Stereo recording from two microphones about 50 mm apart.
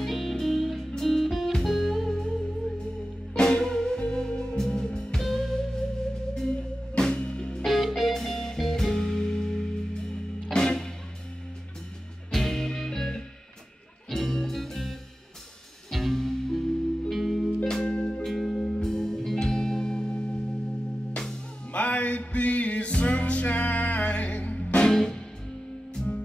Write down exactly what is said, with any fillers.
Might be sunshine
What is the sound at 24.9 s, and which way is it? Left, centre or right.
Music, centre.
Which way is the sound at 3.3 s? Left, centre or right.
Centre.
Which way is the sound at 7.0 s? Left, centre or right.
Centre.